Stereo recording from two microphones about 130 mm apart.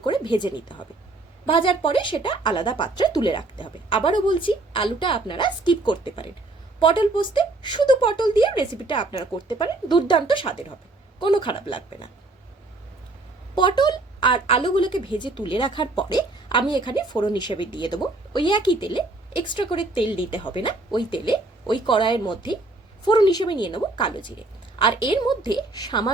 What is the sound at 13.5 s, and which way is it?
A woman's voice, 35° left (ahead or behind).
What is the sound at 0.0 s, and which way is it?
A woman's voice, 35° left (ahead or behind).